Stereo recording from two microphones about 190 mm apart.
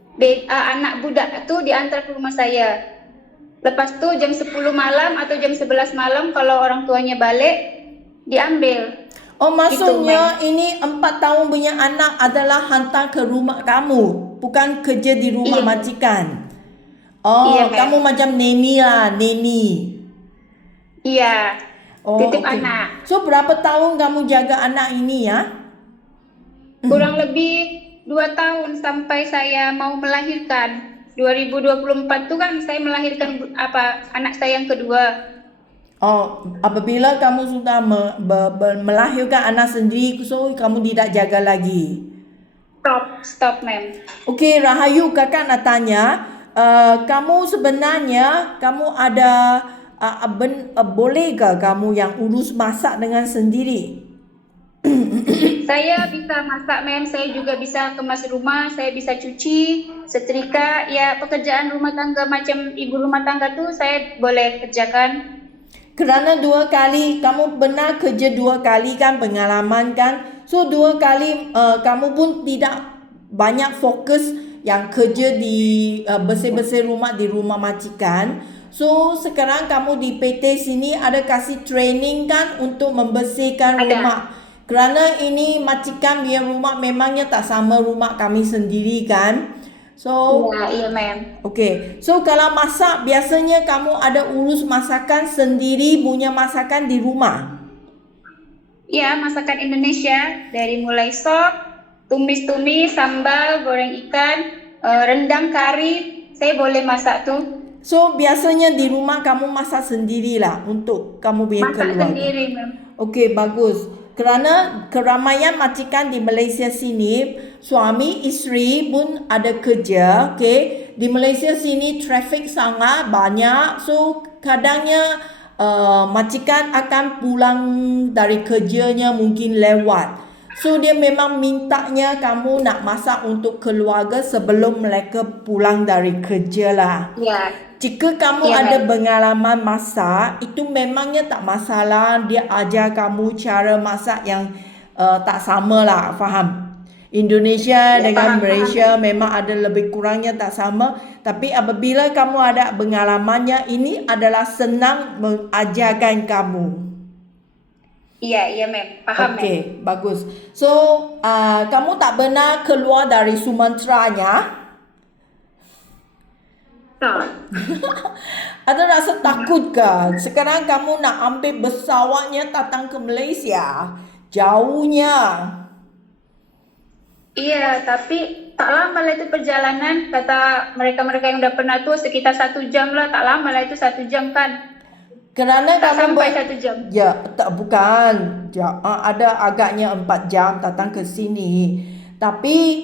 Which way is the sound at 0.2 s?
5° left (ahead or behind).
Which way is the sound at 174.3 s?
25° right (ahead or behind).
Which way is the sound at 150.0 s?
15° right (ahead or behind).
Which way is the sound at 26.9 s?
5° left (ahead or behind).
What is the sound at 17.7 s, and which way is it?
A woman's voice, 20° right (ahead or behind).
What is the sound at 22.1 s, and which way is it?
A woman's voice, 5° left (ahead or behind).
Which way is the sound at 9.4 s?
15° right (ahead or behind).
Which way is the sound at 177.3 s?
10° left (ahead or behind).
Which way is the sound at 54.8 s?
20° right (ahead or behind).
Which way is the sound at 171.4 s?
65° right (ahead or behind).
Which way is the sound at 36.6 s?
15° right (ahead or behind).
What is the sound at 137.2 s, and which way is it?
A woman's voice, 5° left (ahead or behind).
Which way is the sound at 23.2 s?
15° right (ahead or behind).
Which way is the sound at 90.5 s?
5° left (ahead or behind).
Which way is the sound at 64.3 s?
5° left (ahead or behind).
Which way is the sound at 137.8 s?
20° right (ahead or behind).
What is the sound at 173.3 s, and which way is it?
A woman's voice, 55° right (ahead or behind).